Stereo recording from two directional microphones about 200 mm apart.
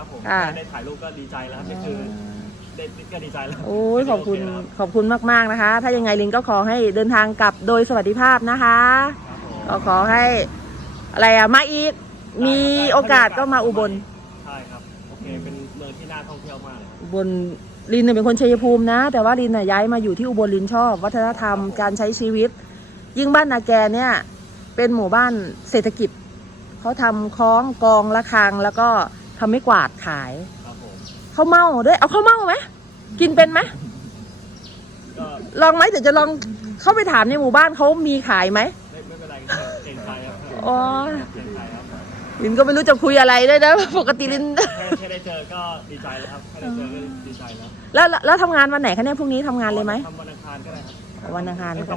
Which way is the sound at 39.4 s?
15° left (ahead or behind).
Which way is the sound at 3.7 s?
10° left (ahead or behind).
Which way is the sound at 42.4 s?
15° left (ahead or behind).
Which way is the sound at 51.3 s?
10° left (ahead or behind).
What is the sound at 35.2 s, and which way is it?
Speech, 10° left (ahead or behind).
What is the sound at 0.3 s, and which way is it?
Speech, 10° left (ahead or behind).